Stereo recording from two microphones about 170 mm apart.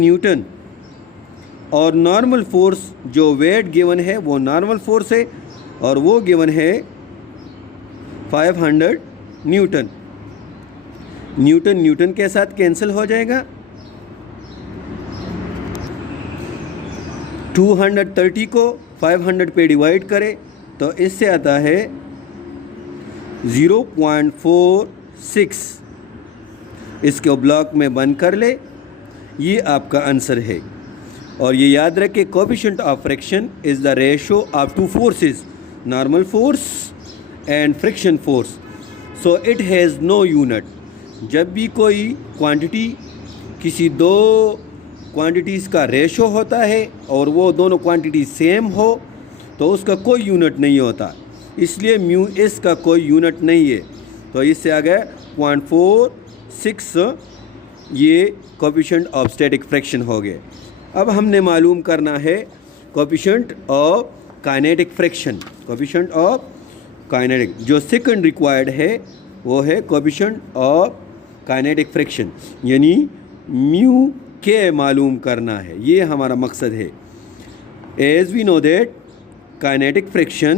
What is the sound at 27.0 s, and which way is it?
A man's voice, 60° left (ahead or behind).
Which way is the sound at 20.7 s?
55° left (ahead or behind).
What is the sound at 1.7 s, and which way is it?
Speech, 60° left (ahead or behind).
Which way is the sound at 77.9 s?
55° left (ahead or behind).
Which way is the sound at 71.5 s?
55° left (ahead or behind).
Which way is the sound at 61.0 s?
65° left (ahead or behind).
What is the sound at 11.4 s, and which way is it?
Speech, 60° left (ahead or behind).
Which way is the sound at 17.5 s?
55° left (ahead or behind).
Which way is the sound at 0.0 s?
60° left (ahead or behind).